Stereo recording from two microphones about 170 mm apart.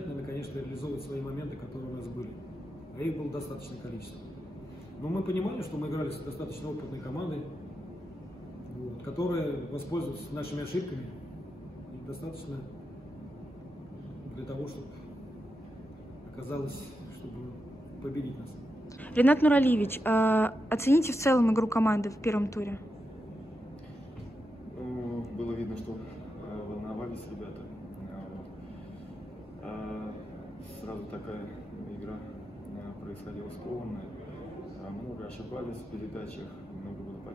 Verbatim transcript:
Конечно, реализовывать свои моменты, которые у нас были. А их было достаточное количество. Но мы понимали, что мы играли с достаточно опытной командой, вот, которая воспользуется нашими ошибками. И достаточно для того, чтобы оказалось, чтобы победить нас. Ренат Нуралиевич, оцените в целом игру команды в первом туре. Ну, было видно, что волновались ребята. А сразу такая игра происходила скованная. Много ошибались в передачах, много было потерь.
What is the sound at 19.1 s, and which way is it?
A woman's voice, 10° left (ahead or behind).